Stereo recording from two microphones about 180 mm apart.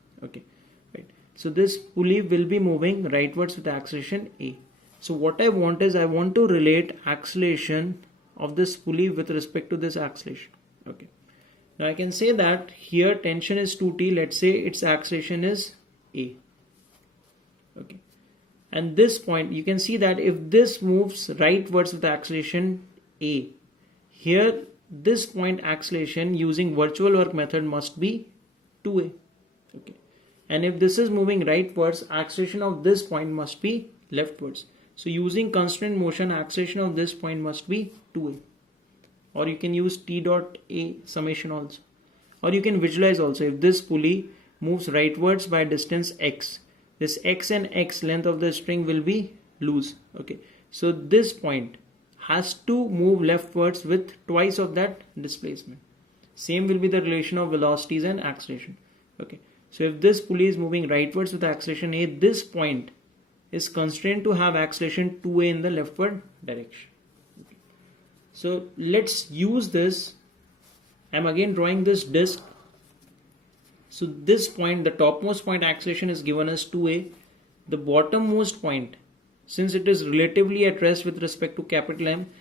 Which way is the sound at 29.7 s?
35° right (ahead or behind).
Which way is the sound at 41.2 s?
45° right (ahead or behind).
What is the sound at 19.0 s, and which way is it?
Speech, 45° right (ahead or behind).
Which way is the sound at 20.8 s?
40° right (ahead or behind).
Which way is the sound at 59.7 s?
45° right (ahead or behind).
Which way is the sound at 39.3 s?
45° right (ahead or behind).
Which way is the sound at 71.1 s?
45° right (ahead or behind).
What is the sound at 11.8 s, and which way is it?
Speech, 45° right (ahead or behind).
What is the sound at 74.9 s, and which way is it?
Speech, 45° right (ahead or behind).